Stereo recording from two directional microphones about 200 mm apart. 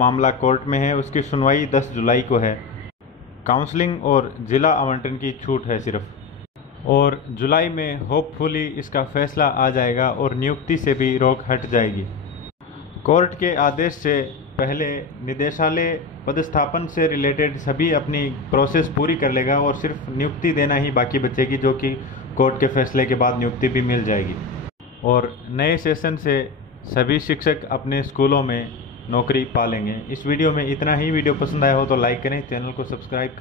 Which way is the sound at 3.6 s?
35° left (ahead or behind).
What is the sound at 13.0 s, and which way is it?
A man's voice, 35° left (ahead or behind).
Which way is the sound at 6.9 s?
50° left (ahead or behind).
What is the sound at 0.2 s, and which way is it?
A man's voice, 35° left (ahead or behind).